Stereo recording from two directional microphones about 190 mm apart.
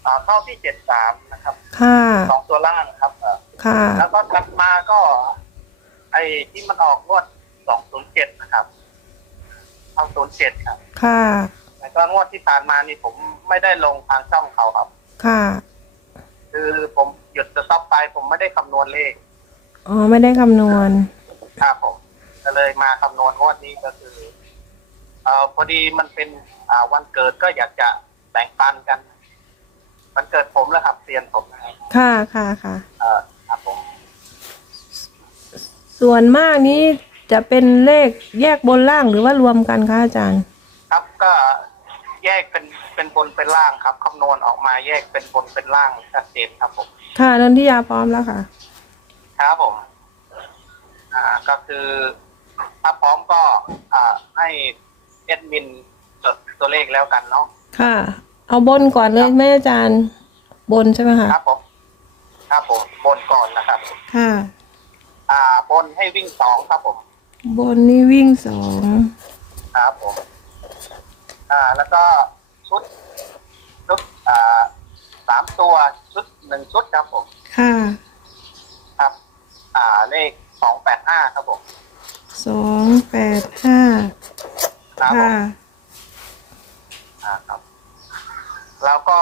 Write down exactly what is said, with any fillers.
อ่าเข้าที่เจ็ดสามนะครับค่ะสองตัวล่างครับค่ะแล้วก็ถัดมาก็ไอ้ที่มันออกงวดสองศูนย์เจ็ดนะครับเอาศูนย์เจ็ดครับค่ะแล้วก็งวดที่ผ่านมานี่ผมไม่ได้ลงทางช่องเขาครับค่ะคือผมหยุดสต็อปไปผมไม่ได้คำนวณเลขอ๋อไม่ได้คำนวณครับผมก็เลยมาคำนวณงวดนี้ก็คือเอ่อพอดีมันเป็นอ่าวันเกิดก็อยากจะแบ่งปันกันวันเกิดผมแล้วครับเรียนผมนะครับค่ะค่ะค่ะเอ่อครับผมส่วนมากนี้จะเป็นเลขแยกบนล่างหรือว่ารวมกันคะอาจารย์ครับก็แยกเป็นเป็นบนเป็นล่างครับคำนวณออกมาแยกเป็นบนเป็นล่างชัดเจนครับผมค่ะนันทิยาพร้อมแล้วค่ะครับผมอ่าก็คือถ้าพร้อมก็อ่าให้แอดมินจดตัวเลขแล้วกันเนาะค่ะเอาบนก่อนเลยแม่อาจารย์บนใช่ไหมคะครับผมครับผมบนก่อนนะครับค่ะอ่าบนให้วิ่งสองครับผมบนนี่วิ่งสองครับผมอ่าแล้วก็ชุดชุดอ่าสามตัวชุดหนึ่งชุดครับผมค่ะครับอ่าเลขสองแปดห้าครับผมสองแปดห้าครับผมอ่าครับแล้วก็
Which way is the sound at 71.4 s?
45° right (ahead or behind).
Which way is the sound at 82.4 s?
40° left (ahead or behind).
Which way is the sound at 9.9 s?
50° right (ahead or behind).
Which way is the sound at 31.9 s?
15° left (ahead or behind).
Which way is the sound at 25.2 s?
45° right (ahead or behind).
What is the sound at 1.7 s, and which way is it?
Speech, 15° left (ahead or behind).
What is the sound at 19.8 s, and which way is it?
Speech, 15° left (ahead or behind).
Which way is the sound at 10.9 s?
15° left (ahead or behind).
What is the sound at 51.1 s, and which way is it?
A man's voice, 50° right (ahead or behind).